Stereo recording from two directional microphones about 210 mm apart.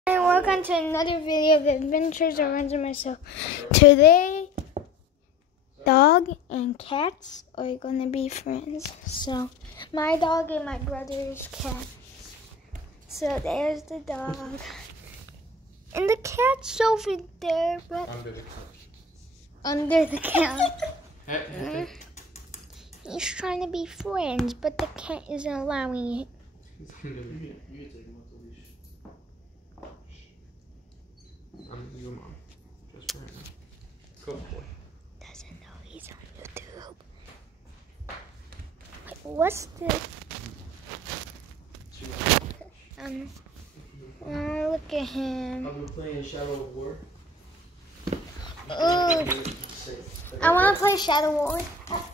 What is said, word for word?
And welcome to another video of the Adventures of Renzo and myself. Today, dog and cats are gonna be friends. So, my dog and my brother's cat. So there's the dog, and the cat's over there, but under the couch. Under the couch. mm. He's trying to be friends, but the cat isn't allowing it. I'm your mom, just for right now. Go boy. Doesn't know he's on YouTube. Wait, what's this? Um, oh, look at him. I've been playing Shadow of War. Oh, I want to play Shadow War.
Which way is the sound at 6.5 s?
30° left (ahead or behind).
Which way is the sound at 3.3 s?
55° left (ahead or behind).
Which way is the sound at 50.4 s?
10° left (ahead or behind).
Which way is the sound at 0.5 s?
10° right (ahead or behind).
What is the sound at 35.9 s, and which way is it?
Whispering, 10° right (ahead or behind).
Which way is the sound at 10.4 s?
5° left (ahead or behind).